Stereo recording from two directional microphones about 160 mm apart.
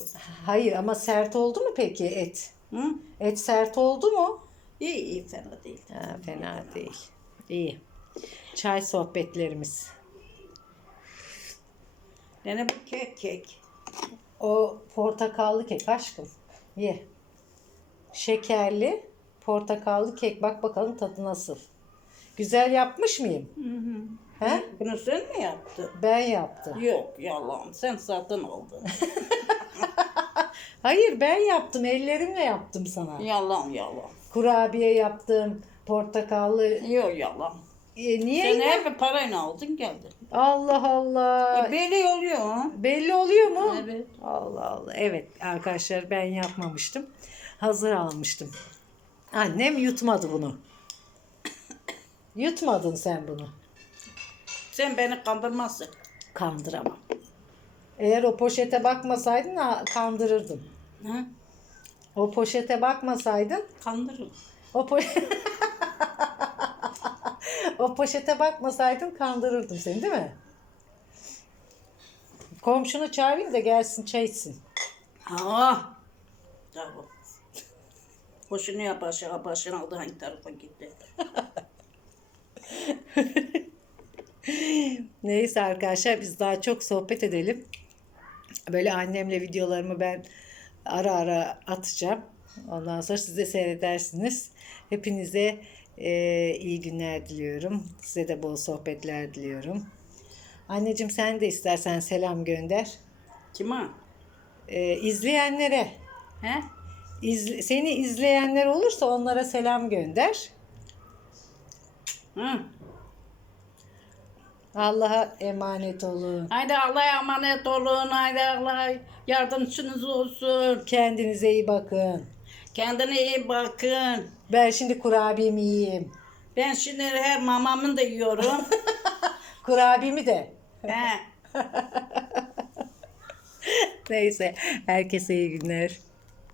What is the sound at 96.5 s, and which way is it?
Music, 50° left (ahead or behind).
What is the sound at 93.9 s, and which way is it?
Music, 55° left (ahead or behind).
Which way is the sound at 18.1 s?
5° right (ahead or behind).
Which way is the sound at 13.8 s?
20° left (ahead or behind).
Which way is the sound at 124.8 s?
5° right (ahead or behind).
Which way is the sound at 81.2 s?
Centre (ahead or behind).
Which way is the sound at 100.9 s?
5° right (ahead or behind).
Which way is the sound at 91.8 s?
50° left (ahead or behind).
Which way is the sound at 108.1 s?
50° left (ahead or behind).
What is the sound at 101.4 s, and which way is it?
Music, 50° left (ahead or behind).